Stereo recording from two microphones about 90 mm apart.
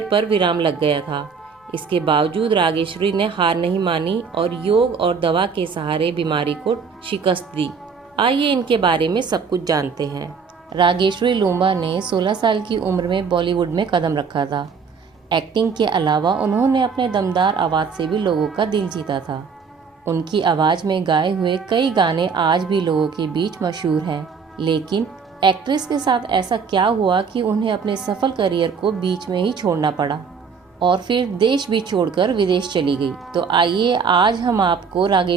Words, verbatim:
पर विराम लग गया था। इसके बावजूद रागेश्वरी ने हार नहीं मानी और योग और दवा के सहारे बीमारी को शिकस्त दी। आइए इनके बारे में सब कुछ जानते हैं। रागेश्वरी लूम्बा ने सोलह साल की उम्र में बॉलीवुड में कदम रखा था। एक्टिंग के अलावा उन्होंने अपने दमदार आवाज़ से भी लोगों का दिल जीता था। उनकी आवाज़ में गाए हुए कई गाने आज भी लोगों के बीच मशहूर हैं। लेकिन एक्ट्रेस के साथ ऐसा क्या हुआ कि उन्हें अपने सफल करियर को बीच में ही छोड़ना पड़ा और फिर देश भी छोड़कर विदेश चली गई। तो आइए आज हम आपको रागेश्वरी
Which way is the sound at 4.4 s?
85° right.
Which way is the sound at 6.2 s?
65° right (ahead or behind).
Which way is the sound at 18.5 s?
60° right (ahead or behind).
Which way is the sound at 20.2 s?
55° right (ahead or behind).